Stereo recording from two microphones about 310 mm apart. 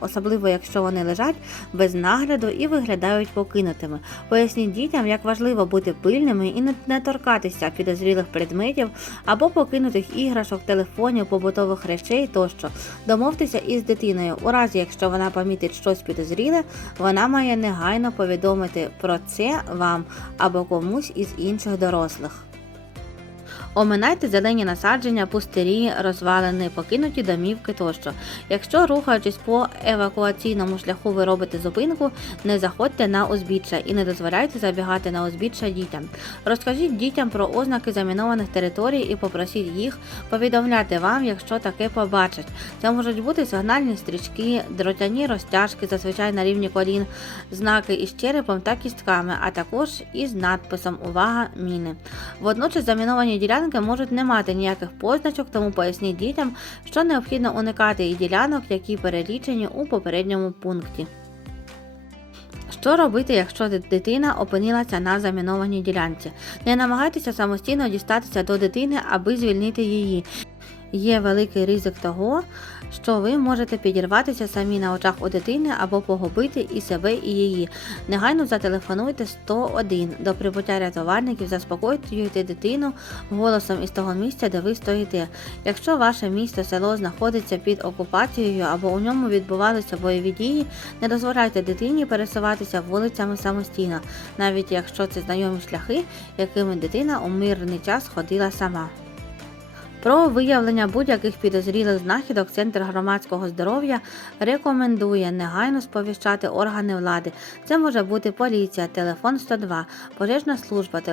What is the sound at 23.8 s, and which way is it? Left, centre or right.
Speech, centre.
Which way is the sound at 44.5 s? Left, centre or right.
Centre.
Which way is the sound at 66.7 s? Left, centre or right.
Centre.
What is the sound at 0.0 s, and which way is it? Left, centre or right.
Speech, centre.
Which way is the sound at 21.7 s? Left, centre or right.
Centre.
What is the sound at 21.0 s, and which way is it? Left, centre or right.
Speech, left.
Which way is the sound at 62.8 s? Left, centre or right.
Centre.